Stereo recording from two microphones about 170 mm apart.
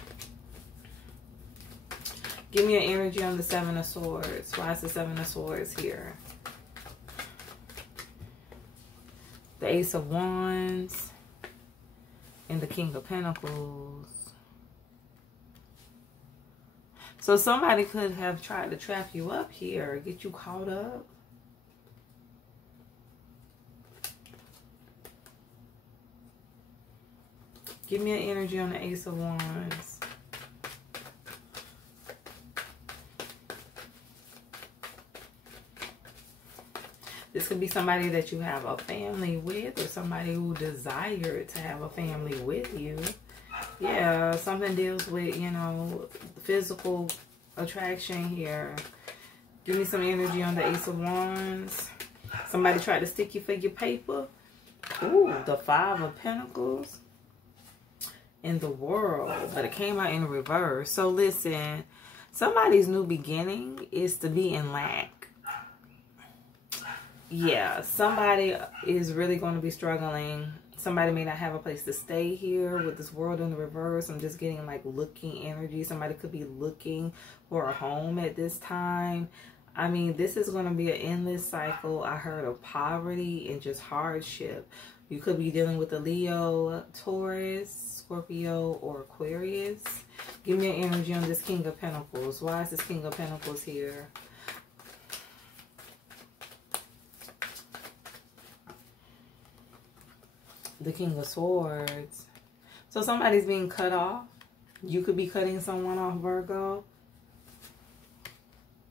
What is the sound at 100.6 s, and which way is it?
Speech, 20° left (ahead or behind).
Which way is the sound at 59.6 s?
10° left (ahead or behind).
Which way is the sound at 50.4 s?
10° left (ahead or behind).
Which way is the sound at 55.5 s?
20° left (ahead or behind).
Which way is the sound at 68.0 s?
5° left (ahead or behind).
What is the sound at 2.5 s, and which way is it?
Speech, 5° left (ahead or behind).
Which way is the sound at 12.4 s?
10° left (ahead or behind).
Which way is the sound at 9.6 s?
10° left (ahead or behind).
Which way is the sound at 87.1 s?
10° left (ahead or behind).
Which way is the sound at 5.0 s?
10° left (ahead or behind).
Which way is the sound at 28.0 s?
10° left (ahead or behind).